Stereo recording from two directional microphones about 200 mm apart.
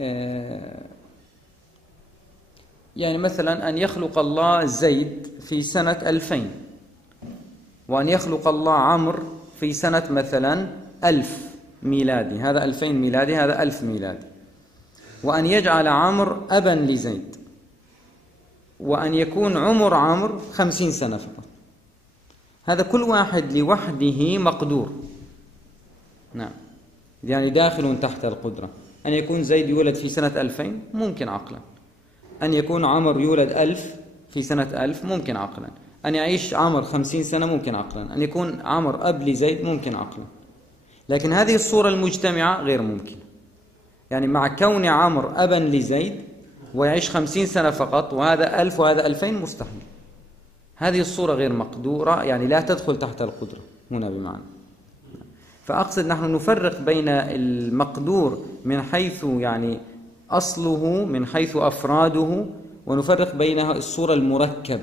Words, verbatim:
يعني مثلا أن يخلق الله زيد في سنة ألفين، وأن يخلق الله عمرو في سنة مثلا ألف ميلادي، هذا ألفين ميلادي هذا ألف ميلادي، وأن يجعل عمرو أبا لزيد، وأن يكون عمر عمرو خمسين سنة فقط. هذا كل واحد لوحده مقدور، نعم، يعني داخل تحت القدرة. أن يكون زيد يولد في سنة ألفين ممكن عقلا، أن يكون عمرو يولد ألف في سنة ألف ممكن عقلا، أن يعيش عمرو خمسين سنة ممكن عقلا، أن يكون عمرو أب لزيد ممكن عقلا. لكن هذه الصورة المجتمعة غير ممكن، يعني مع كون عمرو أبا لزيد ويعيش خمسين سنة فقط، وهذا ألف وهذا ألفين، مستحيل. هذه الصورة غير مقدورة، يعني لا تدخل تحت القدرة هنا بمعنى. فأقصد نحن نفرق بين المقدور من حيث يعني أصله، من حيث أفراده، ونفرق بين الصورة المركبة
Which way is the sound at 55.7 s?
15° left (ahead or behind).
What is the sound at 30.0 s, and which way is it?
A man's voice, 20° left (ahead or behind).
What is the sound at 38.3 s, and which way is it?
Speech, centre (ahead or behind).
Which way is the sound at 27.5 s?
30° left (ahead or behind).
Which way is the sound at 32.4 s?
15° left (ahead or behind).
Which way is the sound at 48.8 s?
25° left (ahead or behind).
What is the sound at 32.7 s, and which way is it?
A man's voice, 35° left (ahead or behind).